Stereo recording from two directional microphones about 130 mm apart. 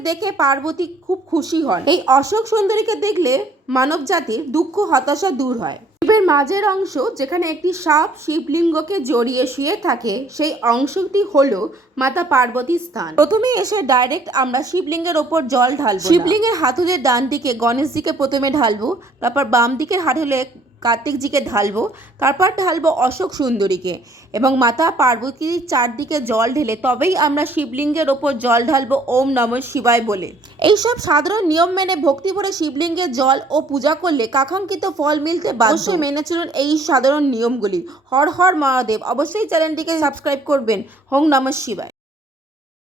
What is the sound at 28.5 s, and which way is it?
A woman's voice, 25° right (ahead or behind).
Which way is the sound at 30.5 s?
35° right (ahead or behind).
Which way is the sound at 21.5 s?
20° right (ahead or behind).